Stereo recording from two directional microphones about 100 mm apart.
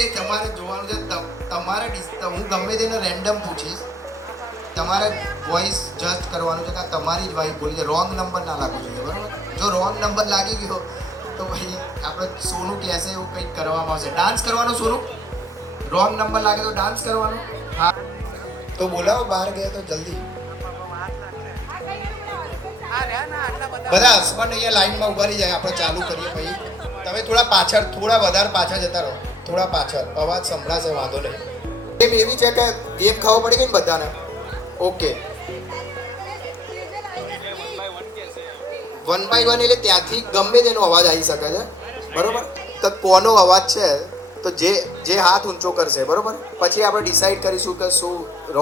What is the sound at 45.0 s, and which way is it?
Speech, 10° left (ahead or behind).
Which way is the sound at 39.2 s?
5° left (ahead or behind).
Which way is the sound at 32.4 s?
25° left (ahead or behind).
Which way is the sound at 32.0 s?
20° left (ahead or behind).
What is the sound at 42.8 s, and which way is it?
Speech, centre (ahead or behind).